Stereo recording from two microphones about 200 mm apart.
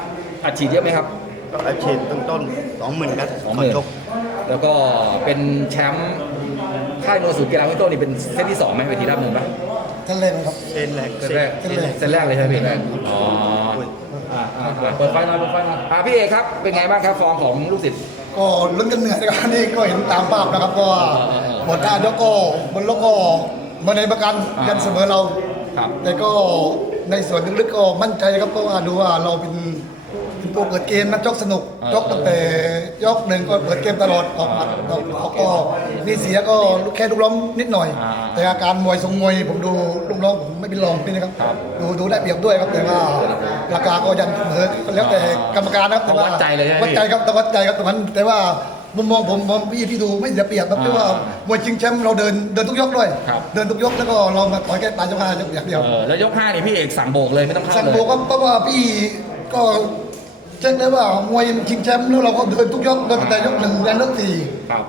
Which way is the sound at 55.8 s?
65° right (ahead or behind).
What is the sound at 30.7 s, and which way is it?
A man's voice, 5° right (ahead or behind).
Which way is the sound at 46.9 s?
5° right (ahead or behind).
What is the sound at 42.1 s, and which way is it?
A man's voice, 5° right (ahead or behind).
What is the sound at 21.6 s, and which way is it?
A man's voice, 5° right (ahead or behind).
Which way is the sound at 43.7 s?
5° right (ahead or behind).